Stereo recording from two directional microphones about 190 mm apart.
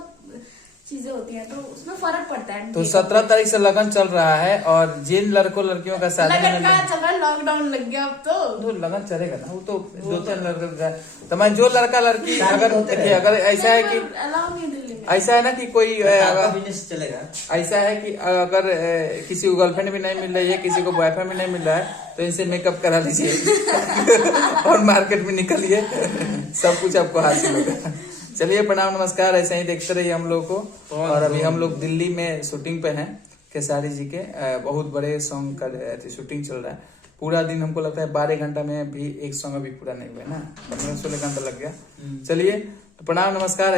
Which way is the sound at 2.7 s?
15° left (ahead or behind).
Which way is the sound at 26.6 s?
15° left (ahead or behind).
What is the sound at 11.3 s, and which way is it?
Speech, 15° left (ahead or behind).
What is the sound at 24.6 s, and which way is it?
Speech, 15° left (ahead or behind).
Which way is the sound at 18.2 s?
15° left (ahead or behind).